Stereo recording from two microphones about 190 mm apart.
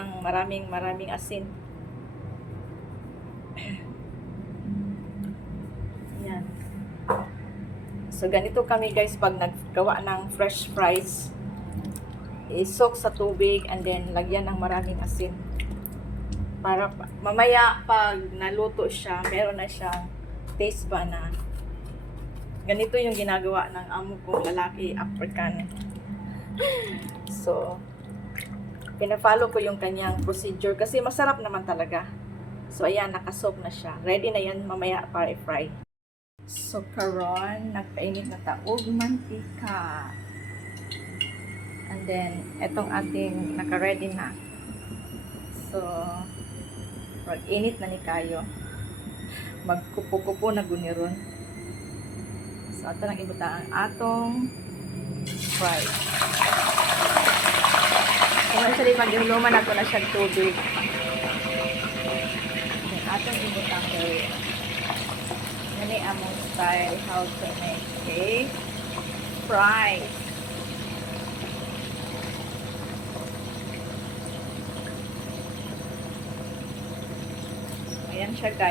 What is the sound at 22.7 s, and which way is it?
A woman's voice, 10° left (ahead or behind).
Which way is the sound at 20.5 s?
10° left (ahead or behind).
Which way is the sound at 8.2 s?
10° left (ahead or behind).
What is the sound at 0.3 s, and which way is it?
A woman's voice, 5° left (ahead or behind).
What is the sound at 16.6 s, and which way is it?
A woman's voice, 10° left (ahead or behind).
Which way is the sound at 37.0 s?
10° right (ahead or behind).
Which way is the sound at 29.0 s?
10° left (ahead or behind).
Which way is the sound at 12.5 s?
15° left (ahead or behind).